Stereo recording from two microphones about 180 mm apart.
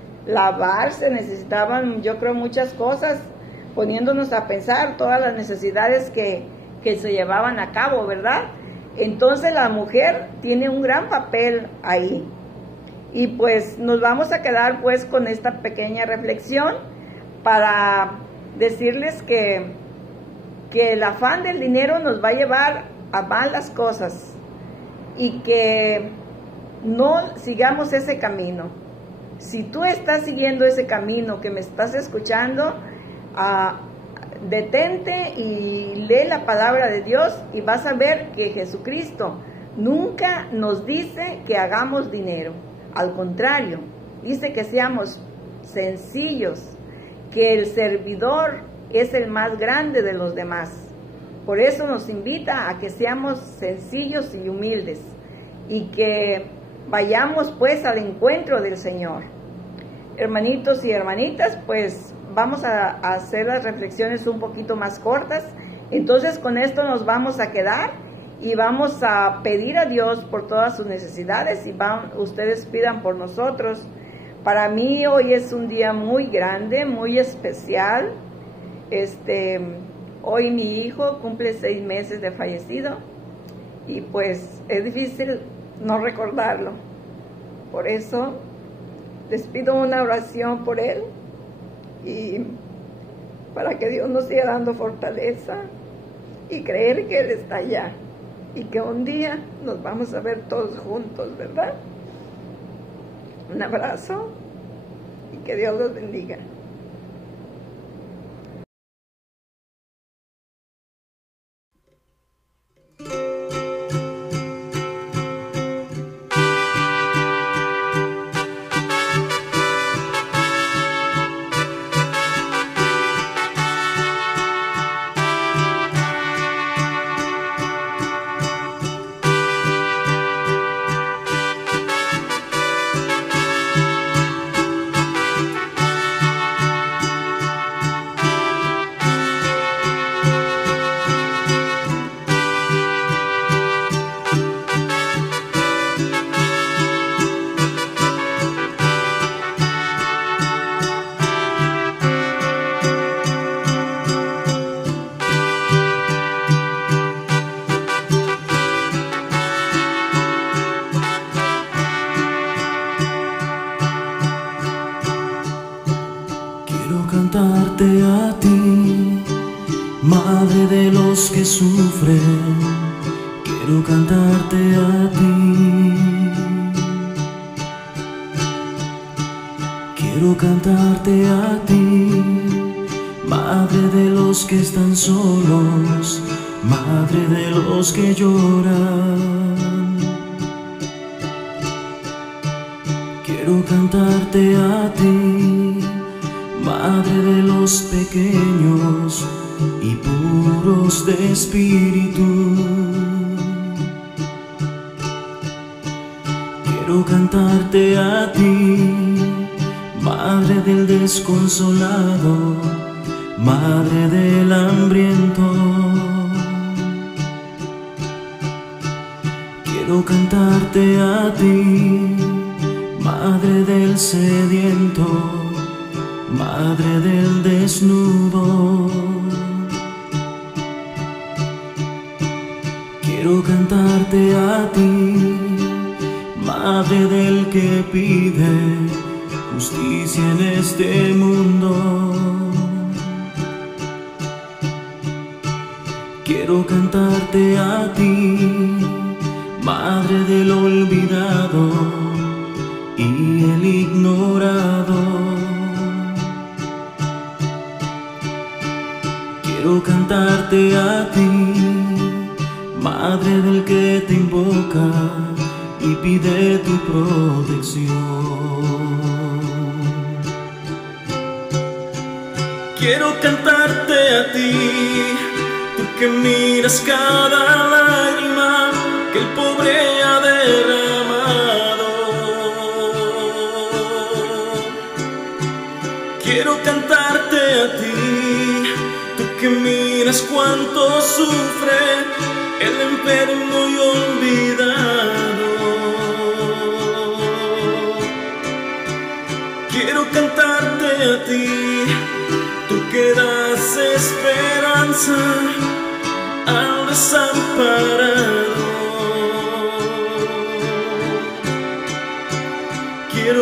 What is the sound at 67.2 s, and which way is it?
A woman's voice, 15° left (ahead or behind).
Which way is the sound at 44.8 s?
15° left (ahead or behind).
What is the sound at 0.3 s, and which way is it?
A woman's voice, 15° left (ahead or behind).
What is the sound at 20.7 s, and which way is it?
Speech, 15° left (ahead or behind).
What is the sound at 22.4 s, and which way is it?
A woman's voice, 15° left (ahead or behind).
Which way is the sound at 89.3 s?
15° left (ahead or behind).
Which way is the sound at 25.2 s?
15° left (ahead or behind).